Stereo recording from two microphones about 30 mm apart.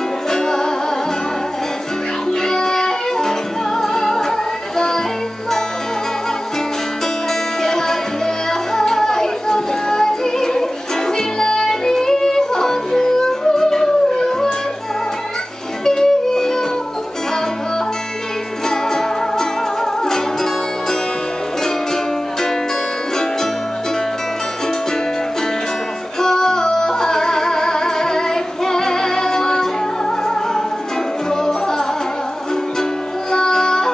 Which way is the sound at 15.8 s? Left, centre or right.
Centre.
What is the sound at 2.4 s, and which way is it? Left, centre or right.
Music, centre.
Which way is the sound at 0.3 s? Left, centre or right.
Centre.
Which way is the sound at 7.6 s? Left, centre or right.
Centre.